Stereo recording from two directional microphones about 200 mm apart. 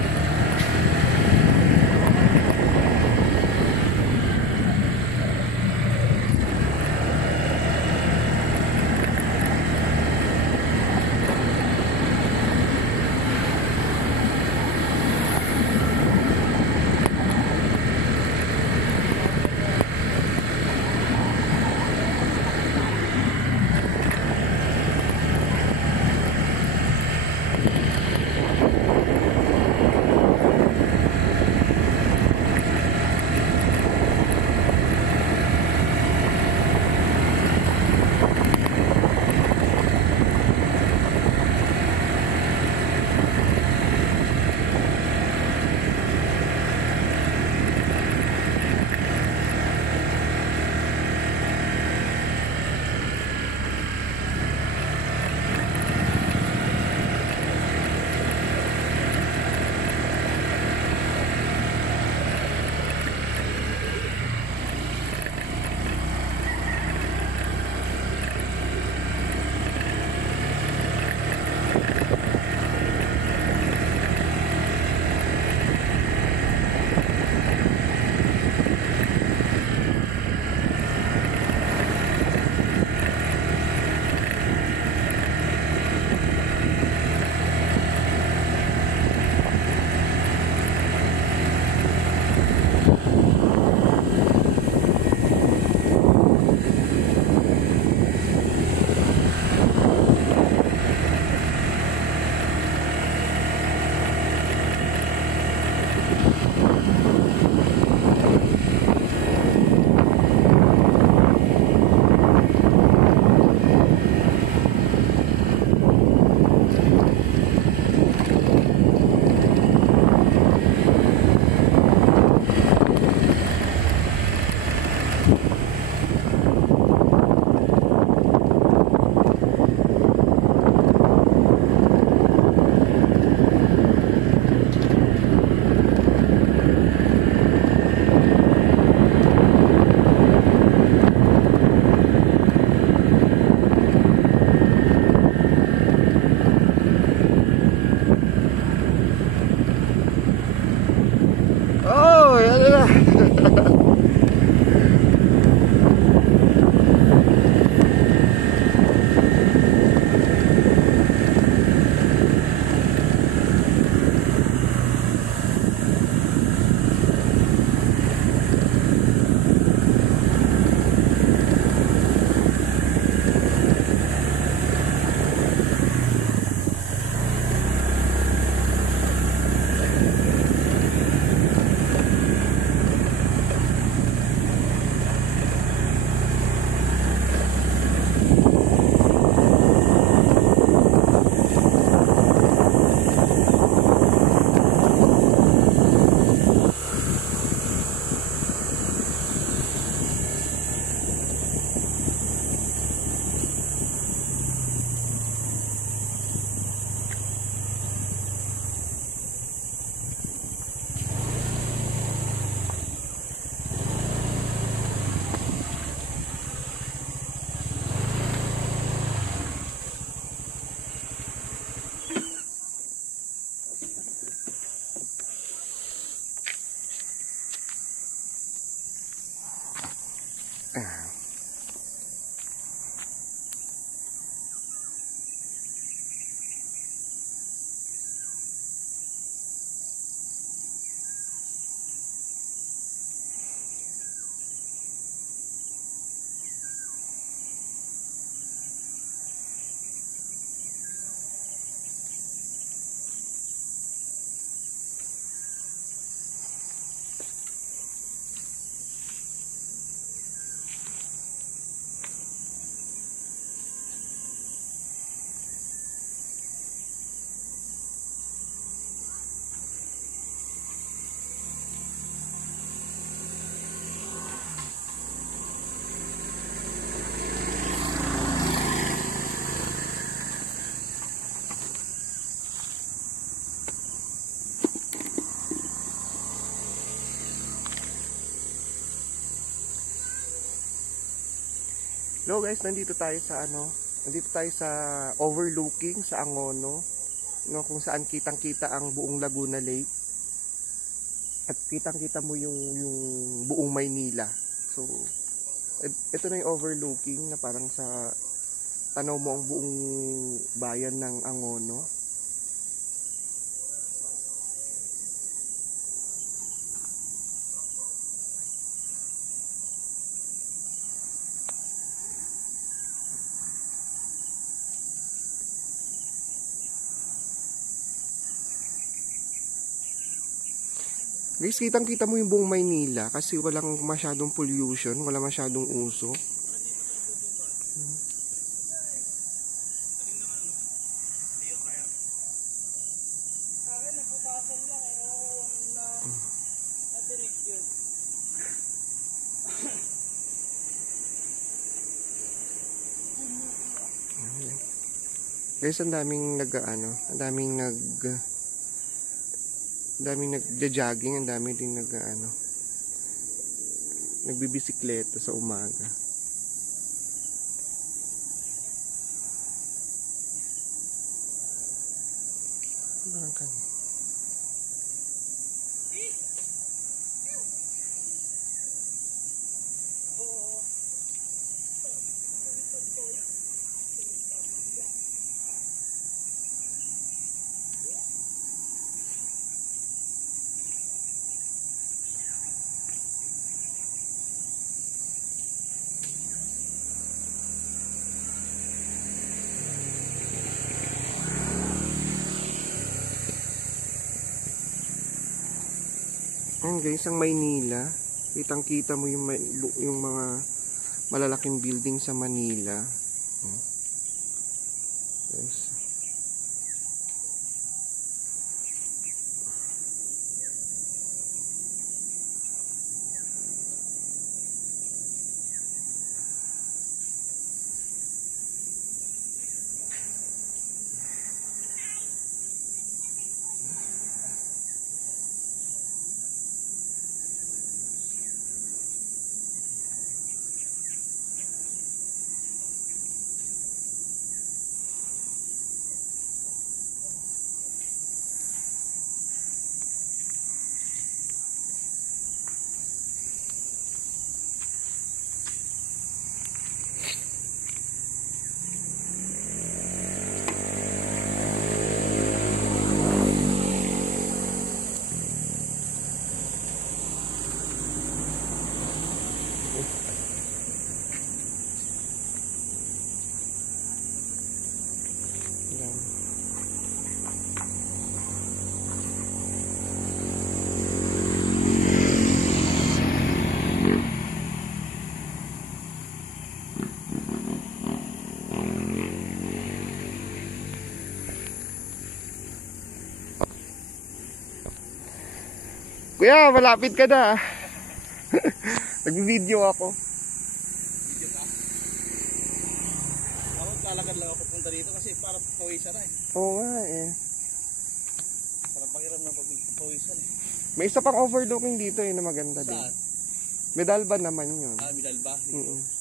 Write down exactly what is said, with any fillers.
Hello guys, nandito tayo sa ano, nandito tayo sa overlooking sa Angono, no, kung saan kitang-kita ang buong Laguna Lake. At kitang-kita mo yung yung buong Maynila. So ito na yung overlooking na parang sa tanaw mo ang buong bayan ng Angono. Guys, kitang-kita mo yung buong Maynila kasi walang masyadong pollution, wala masyadong uso. Guys, ang daming nag-ano, ang daming nag daming nagja-jogging, ang dami din nag ano, nagbibisikleta sa umaga. Barangkan. Ayan guys, ang Maynila, kitang-kita mo yung, yung mga malalaking building sa Manila. Guys. Kuya, malapit ka na. Nag-video ako. Video ka? Ako, lalakad lang ako punta dito kasi para pawisan na eh. Oo nga eh. Parang pakiram na pawisan eh. May isa pang overlooking dito eh na maganda din. Saan? Medalba naman yun. Ah, Medalba? Mm -mm.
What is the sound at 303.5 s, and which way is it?
Speech, centre (ahead or behind).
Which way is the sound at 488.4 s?
35° left (ahead or behind).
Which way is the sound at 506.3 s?
10° right (ahead or behind).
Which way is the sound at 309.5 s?
10° left (ahead or behind).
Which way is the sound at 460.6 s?
40° left (ahead or behind).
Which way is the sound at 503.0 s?
15° right (ahead or behind).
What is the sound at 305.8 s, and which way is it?
Speech, centre (ahead or behind).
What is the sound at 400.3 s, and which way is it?
Vehicle, 45° left (ahead or behind).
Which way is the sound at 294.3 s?
Centre (ahead or behind).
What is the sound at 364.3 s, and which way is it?
Speech, 10° right (ahead or behind).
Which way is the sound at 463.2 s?
30° right (ahead or behind).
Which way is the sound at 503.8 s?
50° right (ahead or behind).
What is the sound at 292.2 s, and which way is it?
Speech, 10° left (ahead or behind).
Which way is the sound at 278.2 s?
15° left (ahead or behind).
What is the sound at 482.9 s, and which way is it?
Vehicle, 45° left (ahead or behind).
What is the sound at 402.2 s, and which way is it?
Vehicle, 30° right (ahead or behind).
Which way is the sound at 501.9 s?
50° right (ahead or behind).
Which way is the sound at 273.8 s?
40° left (ahead or behind).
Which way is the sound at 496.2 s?
5° left (ahead or behind).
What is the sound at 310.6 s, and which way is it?
Speech, centre (ahead or behind).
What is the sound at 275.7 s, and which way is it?
Vehicle, 50° right (ahead or behind).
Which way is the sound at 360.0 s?
Centre (ahead or behind).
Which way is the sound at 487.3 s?
30° left (ahead or behind).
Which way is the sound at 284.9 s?
30° left (ahead or behind).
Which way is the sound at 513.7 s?
Centre (ahead or behind).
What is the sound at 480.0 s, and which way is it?
Vehicle, 25° left (ahead or behind).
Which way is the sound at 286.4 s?
35° left (ahead or behind).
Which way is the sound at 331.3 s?
Centre (ahead or behind).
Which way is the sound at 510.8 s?
5° right (ahead or behind).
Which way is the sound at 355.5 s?
Centre (ahead or behind).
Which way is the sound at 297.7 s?
Centre (ahead or behind).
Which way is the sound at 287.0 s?
50° left (ahead or behind).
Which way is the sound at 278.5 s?
35° left (ahead or behind).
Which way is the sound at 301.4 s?
10° left (ahead or behind).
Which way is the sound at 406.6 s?
5° left (ahead or behind).